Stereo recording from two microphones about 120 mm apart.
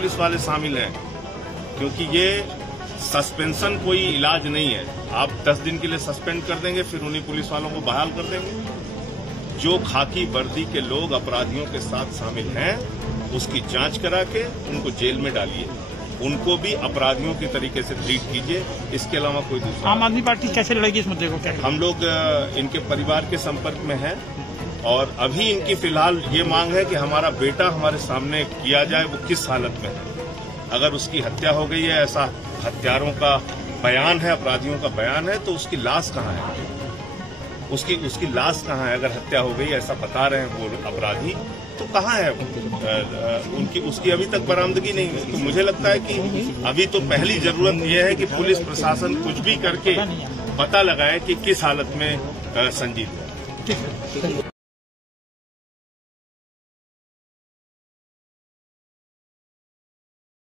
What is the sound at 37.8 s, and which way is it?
Speech, centre (ahead or behind).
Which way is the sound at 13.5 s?
Centre (ahead or behind).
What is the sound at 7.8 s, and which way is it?
A man's voice, 5° left (ahead or behind).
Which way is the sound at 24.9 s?
Centre (ahead or behind).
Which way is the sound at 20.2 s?
25° left (ahead or behind).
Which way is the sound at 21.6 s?
5° right (ahead or behind).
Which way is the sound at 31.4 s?
Centre (ahead or behind).